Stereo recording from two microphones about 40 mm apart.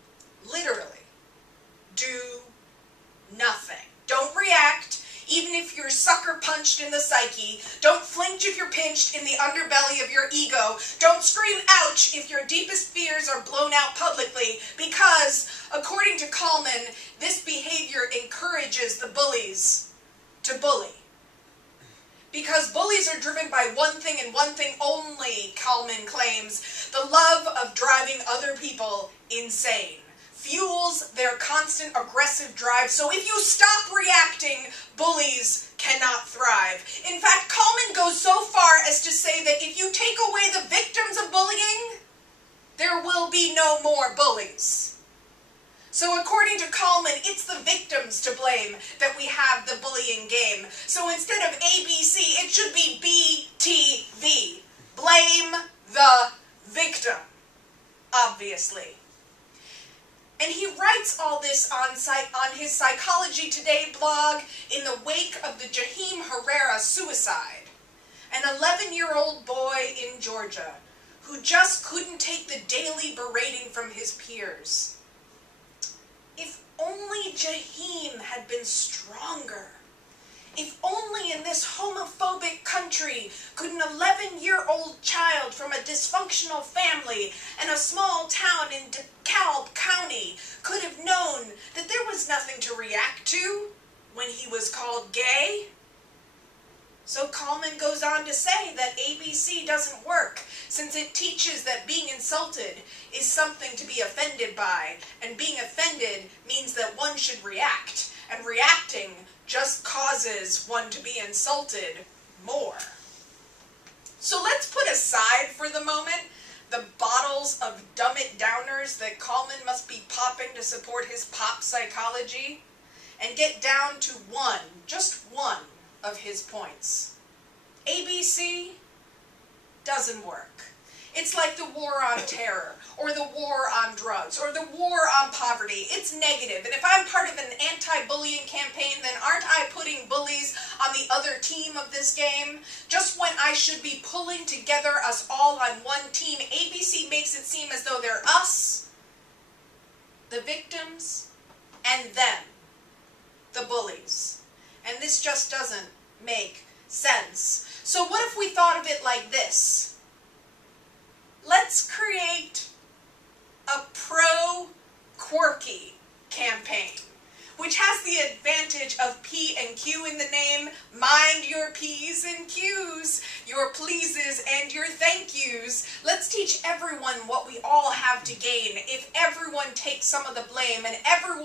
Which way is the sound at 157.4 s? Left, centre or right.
Centre.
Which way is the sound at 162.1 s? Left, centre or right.
Centre.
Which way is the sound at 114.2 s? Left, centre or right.
Centre.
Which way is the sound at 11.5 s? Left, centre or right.
Centre.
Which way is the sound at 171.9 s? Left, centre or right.
Centre.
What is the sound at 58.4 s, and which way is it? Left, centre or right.
Speech, centre.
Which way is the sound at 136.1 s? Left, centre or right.
Centre.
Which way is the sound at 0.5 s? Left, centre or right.
Centre.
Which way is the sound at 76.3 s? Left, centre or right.
Centre.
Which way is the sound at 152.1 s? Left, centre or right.
Centre.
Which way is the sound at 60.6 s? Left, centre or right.
Centre.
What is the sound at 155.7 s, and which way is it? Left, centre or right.
A woman's voice, centre.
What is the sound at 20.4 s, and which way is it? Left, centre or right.
A woman's voice, centre.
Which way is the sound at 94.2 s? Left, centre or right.
Centre.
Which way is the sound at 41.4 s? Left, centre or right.
Centre.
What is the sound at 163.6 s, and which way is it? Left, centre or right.
Child singing, centre.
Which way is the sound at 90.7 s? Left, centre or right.
Centre.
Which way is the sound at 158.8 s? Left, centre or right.
Centre.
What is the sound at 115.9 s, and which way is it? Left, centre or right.
A woman's voice, centre.